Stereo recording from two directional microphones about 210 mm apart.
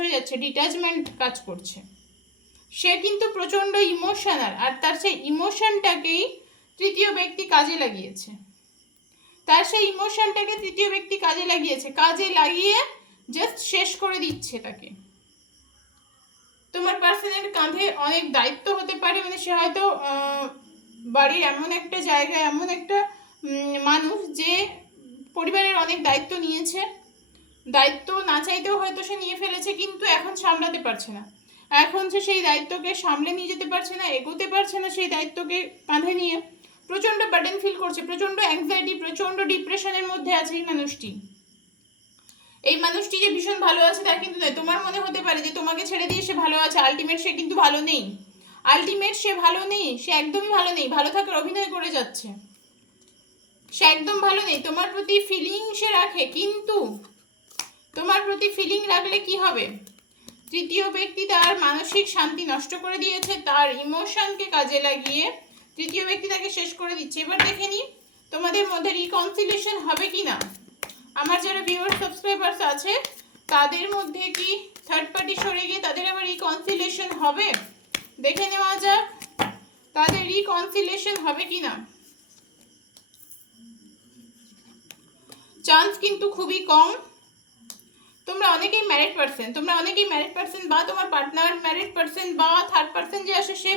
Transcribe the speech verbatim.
হয়ে যাচ্ছে, ডিট্যাচমেন্ট কাজ করছে। সে কিন্তু প্রচণ্ড ইমোশনাল, আর তার সেই ইমোশনটাকেই তৃতীয় ব্যক্তি কাজে লাগিয়েছে। তার সেই ইমোশনটাকে তৃতীয় ব্যক্তি কাজে লাগিয়েছে, কাজে লাগিয়ে জাস্ট শেষ করে দিচ্ছে তাকে। তোমার পার্সনের কাঁধে অনেক দায়িত্ব হতে পারে, মানে সে হয়তো বাড়ির এমন একটা জায়গায় এমন একটা মানুষ যে পরিবারের অনেক দায়িত্ব নিয়েছে, দায়িত্ব না চাইতেও হয়তো সে নিয়ে ফেলেছে, কিন্তু এখন সামলাতে পারছে না। এখন সে সেই দায়িত্বকে সামলে নিয়ে যেতে পারছে না, এগোতে পারছে না সেই দায়িত্বকে কাঁধে নিয়ে, প্রচণ্ড বার্ডেন ফিল করছে, প্রচণ্ড অ্যাংজাইটি, প্রচণ্ড ডিপ্রেশনের মধ্যে আছে এই মানুষটি। এই মানুষটি যে ভীষণ ভালো আছে তা কিন্তু নয়। তোমার মনে হতে পারে যে তোমাকে ছেড়ে দিয়ে সে ভালো আছে, আলটিমেট সে কিন্তু ভালো নেই। আলটিমেট সে ভালো নেই, সে একদমই ভালো নেই, ভালো থাকার অভিনয় করে যাচ্ছে। সে একদম ভালো নেই, তোমার প্রতি ফিলিং সে রাখে, কিন্তু তোমার প্রতি ফিলিং রাখলে কি হবে? তৃতীয় ব্যক্তি তার মানসিক শান্তি নষ্ট করে দিয়েছে, তার ইমোশনকে কাজে লাগিয়ে তৃতীয় ব্যক্তি তাকে শেষ করে দিচ্ছে। এবার দেখে নিই তোমাদের মধ্যে রিকনসিলিয়েশন হবে কি না। আমার যারা ভিউয়ার সাবস্ক্রাইবার্স আছে তাদের মধ্যে কি থার্ড পার্টি সরে গিয়ে তাদের আবার রিকনসিলিয়েশন হবে? দেখে নেওয়া যাক তাদের রিকনসিলিয়েশন হবে কি না। চান্স কিন্তু খুবই কম। তোমরা অনেকেই ম্যারিড পার্সন, তোমরা অনেকেই ম্যারিড পার্সন বা তোমার পার্টনার ম্যারিড পার্সন বা থার্ড পার্সন যে আসে সে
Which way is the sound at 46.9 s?
45° left (ahead or behind).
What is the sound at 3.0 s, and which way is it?
A woman's voice, 40° left (ahead or behind).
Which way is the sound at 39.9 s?
40° left (ahead or behind).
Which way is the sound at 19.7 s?
40° left (ahead or behind).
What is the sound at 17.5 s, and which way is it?
A woman's voice, 45° left (ahead or behind).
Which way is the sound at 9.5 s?
40° left (ahead or behind).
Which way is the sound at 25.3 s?
40° left (ahead or behind).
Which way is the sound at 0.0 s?
40° left (ahead or behind).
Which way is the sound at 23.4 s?
35° left (ahead or behind).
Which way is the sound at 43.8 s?
40° left (ahead or behind).